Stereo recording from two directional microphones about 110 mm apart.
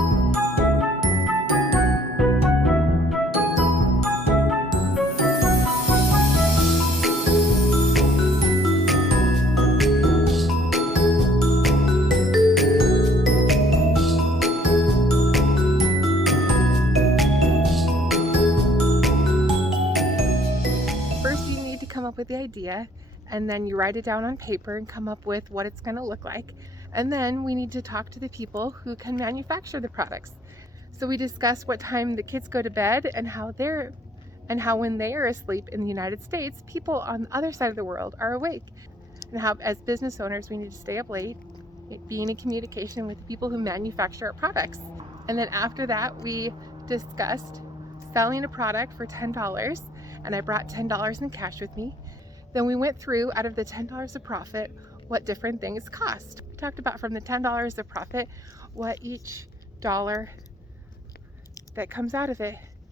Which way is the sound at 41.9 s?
30° right (ahead or behind).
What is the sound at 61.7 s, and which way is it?
A woman's voice, 20° right (ahead or behind).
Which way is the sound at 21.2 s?
35° right (ahead or behind).